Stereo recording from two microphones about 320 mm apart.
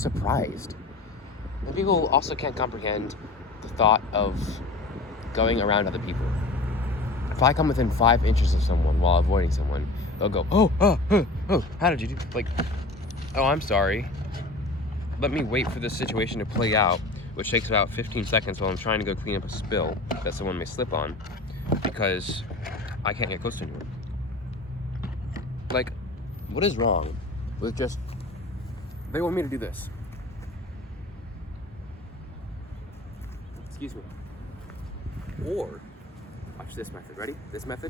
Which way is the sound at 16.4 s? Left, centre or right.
Centre.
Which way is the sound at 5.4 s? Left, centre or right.
Left.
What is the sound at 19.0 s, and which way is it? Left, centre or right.
Speech, centre.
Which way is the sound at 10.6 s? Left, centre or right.
Left.